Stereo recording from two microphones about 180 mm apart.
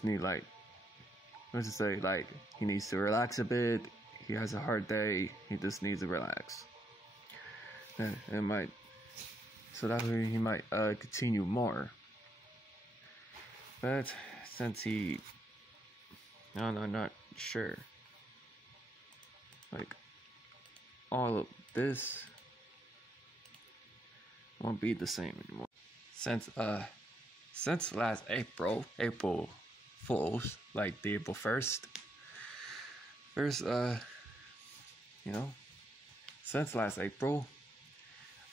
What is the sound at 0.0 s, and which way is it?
Speech, 20° left (ahead or behind).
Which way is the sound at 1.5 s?
15° left (ahead or behind).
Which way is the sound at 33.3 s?
Centre (ahead or behind).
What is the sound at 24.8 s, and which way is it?
Speech, 5° left (ahead or behind).